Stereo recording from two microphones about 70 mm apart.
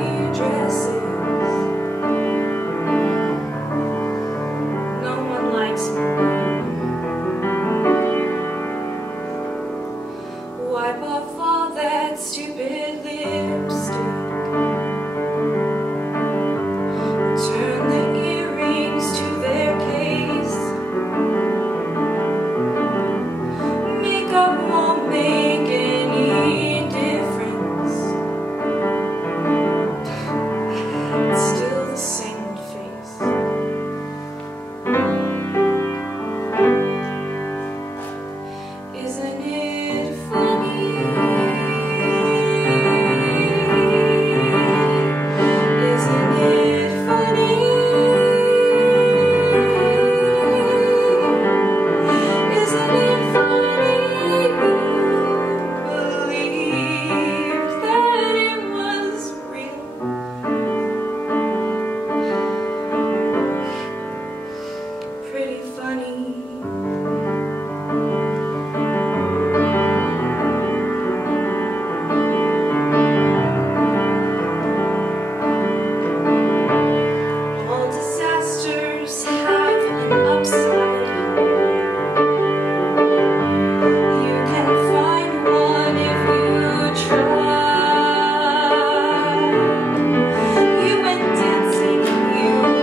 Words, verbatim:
dresses. No one likes me. Wipe off all that stupid lipstick. Turn the earrings to their case. Makeup won't make any difference. It's still the same face. Isn't it funny? Isn't it funny? Isn't it funny? Believed that it was real. Pretty funny. All disasters have an upside. You can find one if you try. You went dancing, you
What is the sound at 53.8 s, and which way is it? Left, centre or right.
Music, left.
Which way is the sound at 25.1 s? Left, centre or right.
Centre.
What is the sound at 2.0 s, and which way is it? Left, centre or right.
Music, left.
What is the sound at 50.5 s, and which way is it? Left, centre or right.
Music, centre.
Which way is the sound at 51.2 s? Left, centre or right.
Left.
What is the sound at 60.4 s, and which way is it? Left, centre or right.
Music, left.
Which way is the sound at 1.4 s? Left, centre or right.
Left.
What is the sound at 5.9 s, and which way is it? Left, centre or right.
Music, left.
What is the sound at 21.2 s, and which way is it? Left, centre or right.
Music, left.